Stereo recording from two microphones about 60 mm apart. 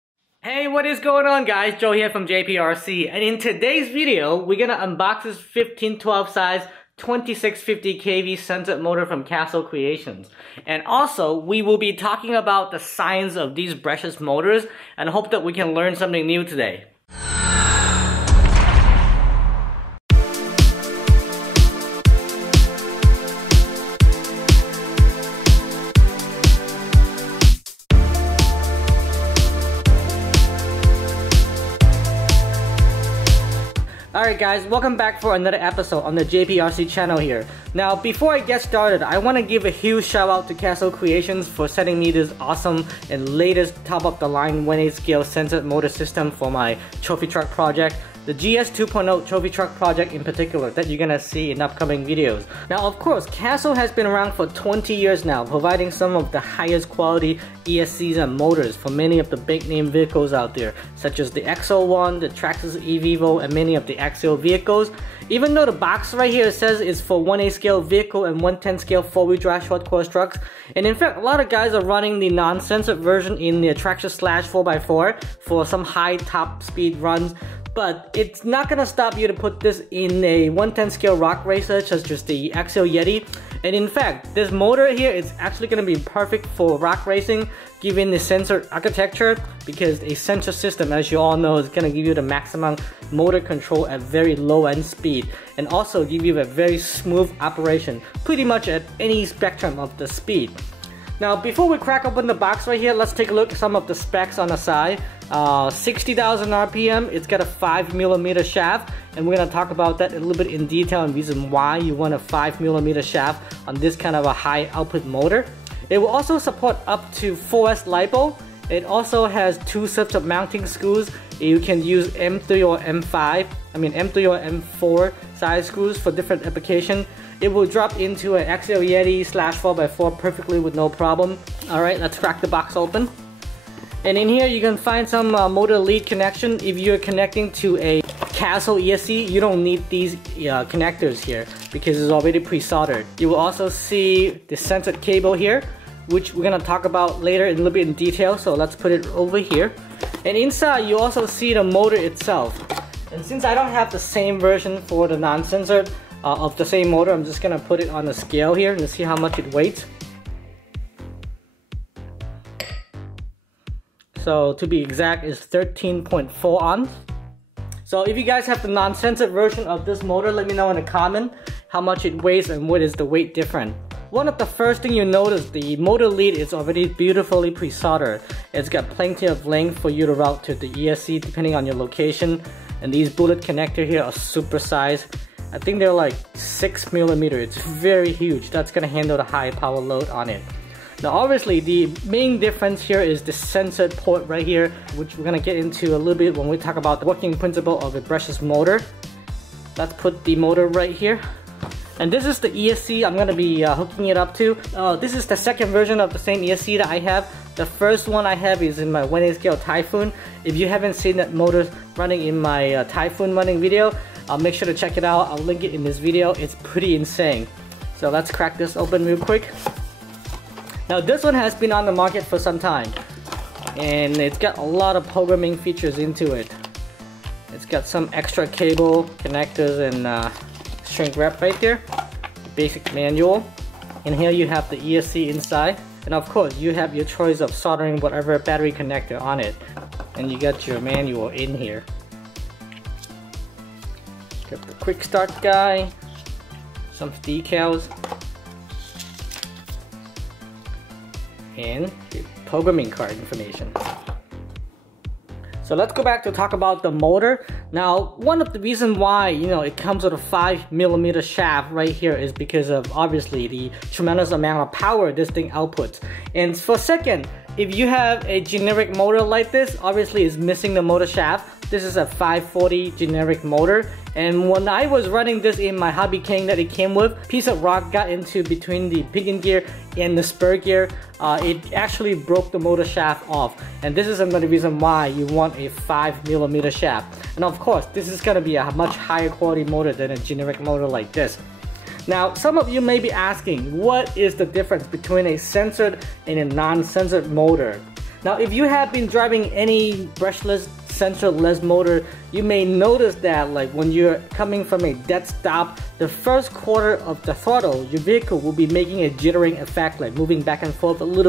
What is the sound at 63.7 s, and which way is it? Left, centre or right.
Speech, right.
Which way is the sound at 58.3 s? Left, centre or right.
Centre.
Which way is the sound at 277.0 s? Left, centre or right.
Right.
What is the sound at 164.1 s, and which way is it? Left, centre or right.
Speech, right.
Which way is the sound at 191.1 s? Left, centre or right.
Right.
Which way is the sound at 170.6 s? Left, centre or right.
Right.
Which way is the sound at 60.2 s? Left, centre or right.
Right.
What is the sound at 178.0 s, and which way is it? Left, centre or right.
Speech, right.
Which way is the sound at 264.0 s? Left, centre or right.
Right.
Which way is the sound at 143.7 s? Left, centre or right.
Right.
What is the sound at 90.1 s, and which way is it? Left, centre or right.
Speech, right.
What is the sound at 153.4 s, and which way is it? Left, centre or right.
Speech, right.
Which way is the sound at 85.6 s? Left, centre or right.
Right.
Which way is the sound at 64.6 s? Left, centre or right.
Right.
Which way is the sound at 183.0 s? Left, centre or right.
Centre.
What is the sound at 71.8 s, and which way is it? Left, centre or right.
Speech, right.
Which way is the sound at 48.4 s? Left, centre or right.
Right.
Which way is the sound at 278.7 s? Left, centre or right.
Right.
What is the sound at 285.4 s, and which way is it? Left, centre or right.
Speech, right.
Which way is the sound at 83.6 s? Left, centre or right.
Right.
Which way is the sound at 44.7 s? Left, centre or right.
Right.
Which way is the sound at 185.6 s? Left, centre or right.
Right.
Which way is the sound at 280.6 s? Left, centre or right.
Right.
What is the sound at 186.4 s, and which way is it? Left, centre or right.
Speech, right.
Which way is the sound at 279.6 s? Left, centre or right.
Right.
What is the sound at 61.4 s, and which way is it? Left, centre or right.
Speech, right.